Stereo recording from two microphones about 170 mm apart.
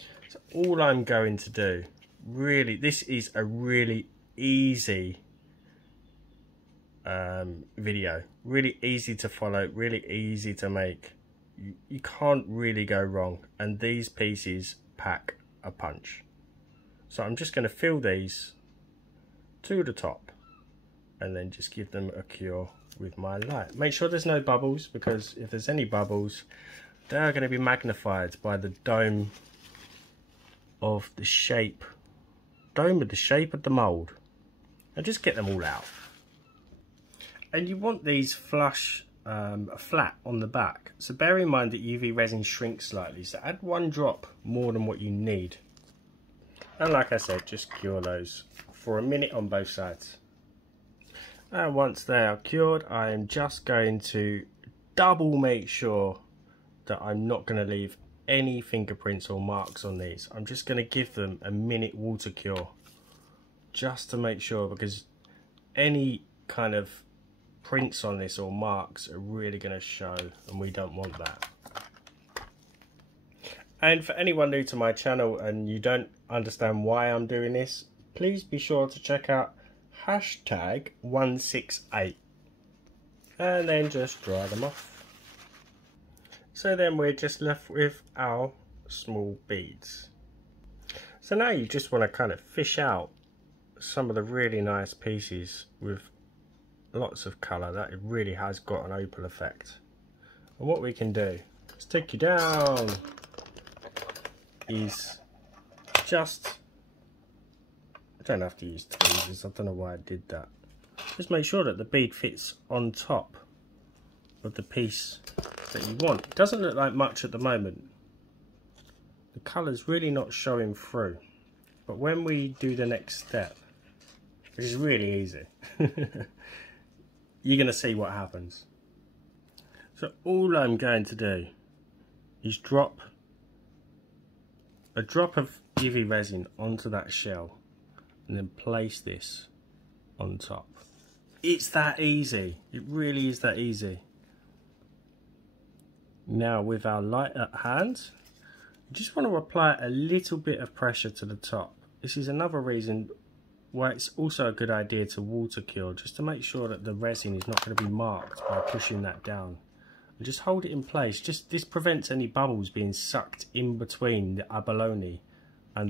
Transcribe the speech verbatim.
So all I'm going to do, really, this is a really easy um, video, really easy to follow, really easy to make. You, you can't really go wrong, and these pieces pack a punch. So I'm just going to fill these to the top and then just give them a cure with my light. Make sure there's no bubbles, because if there's any bubbles, they are going to be magnified by the dome of the shape, dome of the shape of the mould. And just get them all out. And you want these flush, um, flat on the back. So bear in mind that U V resin shrinks slightly, so add one drop more than what you need. And like I said, just cure those for a minute on both sides. And once they are cured, I am just going to double make sure that I'm not going to leave any fingerprints or marks on these. I'm just going to give them a minute water cure just to make sure, because any kind of prints on this or marks are really going to show, and we don't want that. And for anyone new to my channel and you don't understand why I'm doing this, please be sure to check out hashtag one six eight and then just dry them off. So then we're just left with our small beads. So now you just want to kind of fish out some of the really nice pieces with lots of colour. That it really has got an opal effect. And what we can do is take you down is just, I don't have to use tweezers, I don't know why I did that. Just make sure that the bead fits on top of the piece that you want. It doesn't look like much at the moment. The colour's really not showing through. But when we do the next step, which is really easy, you're going to see what happens. So all I'm going to do is drop a drop of U V resin onto that shell and then place this on top. It's that easy. It really is that easy. Now with our light at hand, you just want to apply a little bit of pressure to the top. This is another reason why it's also a good idea to water cure, just to make sure that the resin is not going to be marked by pushing that down. And just hold it in place. Just this prevents any bubbles being sucked in between the abalone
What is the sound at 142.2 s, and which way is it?
Speech, 20° right (ahead or behind).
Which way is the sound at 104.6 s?
15° right (ahead or behind).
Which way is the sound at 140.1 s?
25° right (ahead or behind).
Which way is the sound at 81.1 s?
10° right (ahead or behind).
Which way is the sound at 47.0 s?
10° right (ahead or behind).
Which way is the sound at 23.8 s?
20° right (ahead or behind).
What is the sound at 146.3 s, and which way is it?
Speech, 25° right (ahead or behind).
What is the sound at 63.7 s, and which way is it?
Speech, 25° right (ahead or behind).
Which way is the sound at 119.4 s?
20° right (ahead or behind).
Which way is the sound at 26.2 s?
10° right (ahead or behind).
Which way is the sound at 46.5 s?
15° right (ahead or behind).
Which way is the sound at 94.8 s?
10° right (ahead or behind).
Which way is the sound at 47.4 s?
10° right (ahead or behind).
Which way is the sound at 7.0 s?
15° right (ahead or behind).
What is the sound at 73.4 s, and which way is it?
Speech, 10° right (ahead or behind).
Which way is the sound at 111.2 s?
15° right (ahead or behind).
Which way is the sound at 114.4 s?
15° right (ahead or behind).